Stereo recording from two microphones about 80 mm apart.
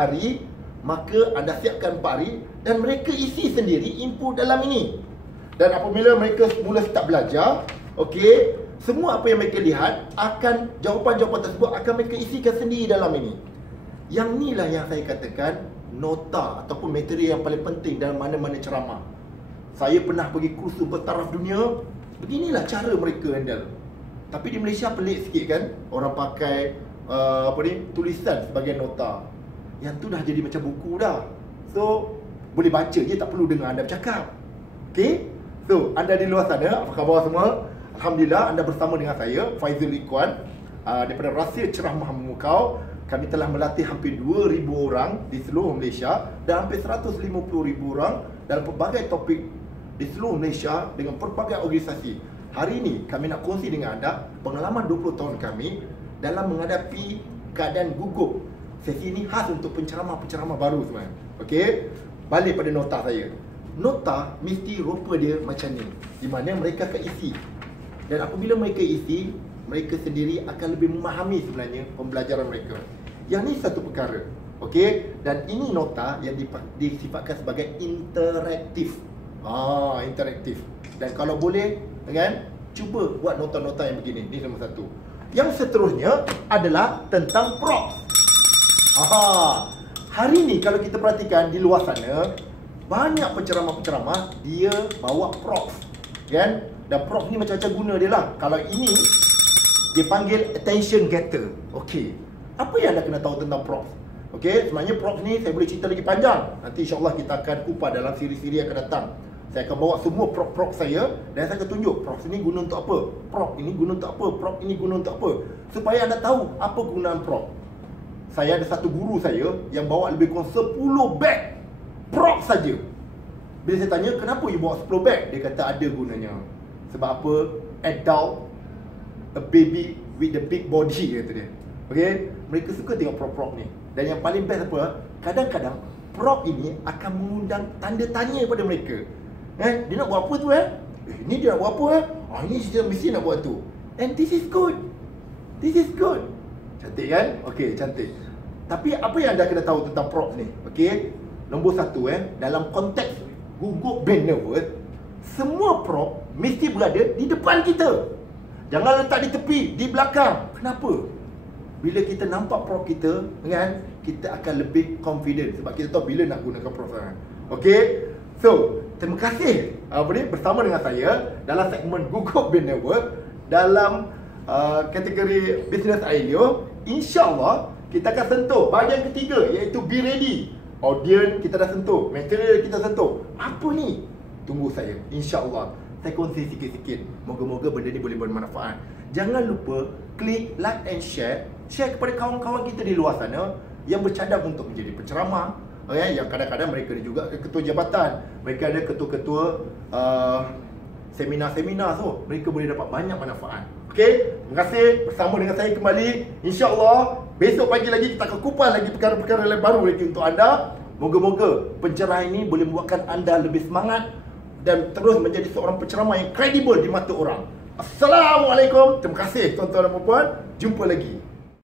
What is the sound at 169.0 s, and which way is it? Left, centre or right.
Speech, right.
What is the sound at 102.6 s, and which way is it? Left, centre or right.
A man's voice, right.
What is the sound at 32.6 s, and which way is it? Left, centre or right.
A man's voice, right.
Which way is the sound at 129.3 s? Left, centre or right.
Right.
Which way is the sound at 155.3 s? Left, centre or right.
Right.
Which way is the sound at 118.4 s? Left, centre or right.
Right.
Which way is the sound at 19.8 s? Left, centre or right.
Right.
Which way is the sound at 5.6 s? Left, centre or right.
Right.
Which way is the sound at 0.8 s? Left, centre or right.
Right.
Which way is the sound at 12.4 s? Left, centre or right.
Right.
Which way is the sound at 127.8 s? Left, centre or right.
Right.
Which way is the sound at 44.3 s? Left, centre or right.
Right.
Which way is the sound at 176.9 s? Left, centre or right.
Right.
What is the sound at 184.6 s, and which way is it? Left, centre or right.
A woman's voice, right.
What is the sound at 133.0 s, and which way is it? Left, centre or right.
A man's voice, right.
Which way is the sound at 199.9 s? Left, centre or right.
Right.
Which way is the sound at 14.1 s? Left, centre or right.
Right.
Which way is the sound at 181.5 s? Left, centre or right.
Right.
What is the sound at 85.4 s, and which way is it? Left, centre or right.
A man's voice, right.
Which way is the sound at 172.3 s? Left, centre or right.
Right.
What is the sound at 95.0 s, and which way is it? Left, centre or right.
A man's voice, right.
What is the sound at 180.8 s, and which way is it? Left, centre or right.
A man's voice, right.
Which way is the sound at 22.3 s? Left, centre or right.
Right.